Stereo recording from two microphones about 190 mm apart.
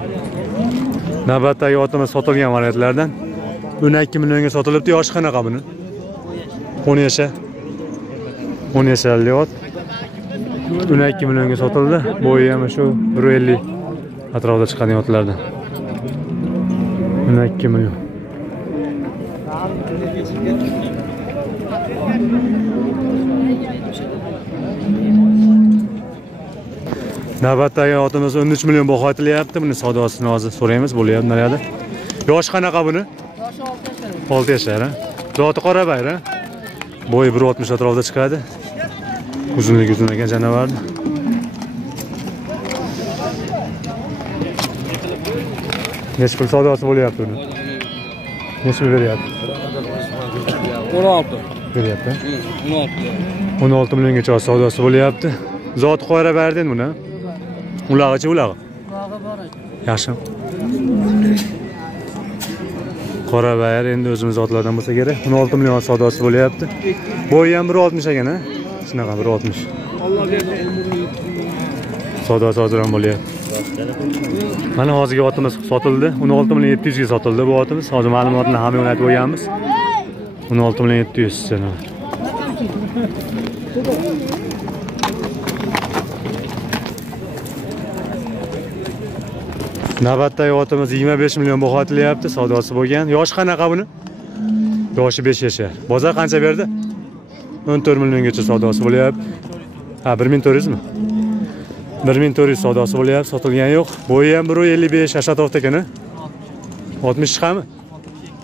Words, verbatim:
Navbatdagi otimiz sotilgan variantlardan. o'n ikki millionga sotilibdi. Yoshi qanaqa buni? o'n yashar. o'n yasharli ot. o'n ikki millionga sotildi. Bo'yi ham shu bir ellik atrofida chiqadigan otlardan. o'n ikki million. Navbatdagi otimiz o'n uch million baho aytilyapti. Buni savdosini hozir so'raymiz, bo'lyapti naryoqda. Yoshi qanaqa buni? Yoshi olti yashar. Zoti qora bayr, ha? Bo'yi bir oltmish atrofida chiqadi. Uzunligi uzun ekan janavarni. Necha pul savdosi bo'lyapti buni? Necha pul beryapti? o'n olti. Beryapti. o'n olti. o'n olti milliongacha savdosi bo'lyapti. Zoti qora berdin buni. Ulag'ichi ulag'i. Ulag'i bor ekan. Yaxshi. Qora bayar endi o'zimiz otlardan bo'lsa kerak. o'n olti million savdosi bo'lyapti. Bo'yi ham bir oltmish ekan, ha? Shunaqa bir oltmish. Savdosi hozir ham bo'lyapti. Mana hozirgi otimiz sotildi. o'n olti million yetti yuz ga sotildi bu otimiz. Hozir ma'lumotni hamma aytib qo'yamiz. o'n olti million yetti yuz janob. Navbatdagi otimiz yigirma besh million baho aytilyapti, savdosi bo'lgan. Yoshi qanaqa buni? Yoshi besh yashar. Bozor qancha berdi? o'n to'rt milliongacha savdosi bo'lyapti. Ha, bir ming to'rt yuz mi? bir ming to'rt yuz savdosi bo'lyapti, sotilgan yo'q. Bo'yi ham bir ellik besh atrofida ekan, ha? oltmish chiqami?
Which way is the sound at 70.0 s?
55° left (ahead or behind).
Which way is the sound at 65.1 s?
15° left (ahead or behind).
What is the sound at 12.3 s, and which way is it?
Speech, centre (ahead or behind).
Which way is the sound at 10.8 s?
25° left (ahead or behind).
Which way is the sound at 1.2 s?
Centre (ahead or behind).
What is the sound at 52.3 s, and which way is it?
Speech, 50° left (ahead or behind).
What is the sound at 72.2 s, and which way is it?
Speech, centre (ahead or behind).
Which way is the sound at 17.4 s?
15° right (ahead or behind).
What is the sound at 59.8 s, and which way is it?
A man's voice, 5° right (ahead or behind).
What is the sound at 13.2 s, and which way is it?
Speech, centre (ahead or behind).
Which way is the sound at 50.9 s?
15° left (ahead or behind).